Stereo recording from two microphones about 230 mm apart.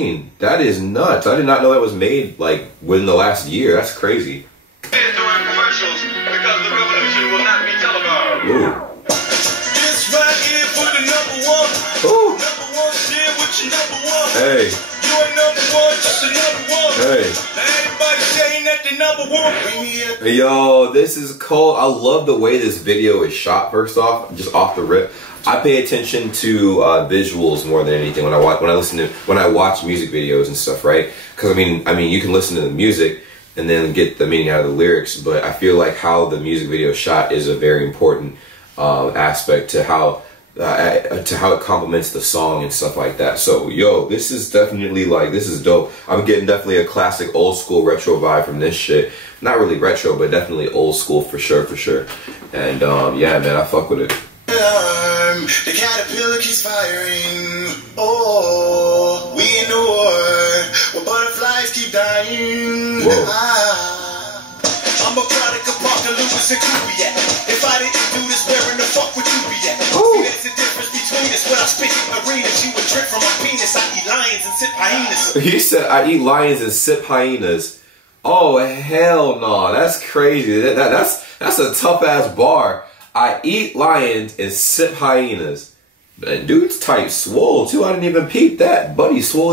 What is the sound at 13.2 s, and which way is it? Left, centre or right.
Music, centre.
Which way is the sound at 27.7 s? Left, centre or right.
Centre.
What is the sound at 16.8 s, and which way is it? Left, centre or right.
Music, centre.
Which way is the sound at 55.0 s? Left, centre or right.
Centre.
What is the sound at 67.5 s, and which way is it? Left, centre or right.
Music, centre.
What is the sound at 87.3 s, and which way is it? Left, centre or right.
Speech, left.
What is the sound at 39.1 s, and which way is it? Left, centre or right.
Speech, centre.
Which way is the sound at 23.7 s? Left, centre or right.
Centre.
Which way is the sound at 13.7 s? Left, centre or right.
Centre.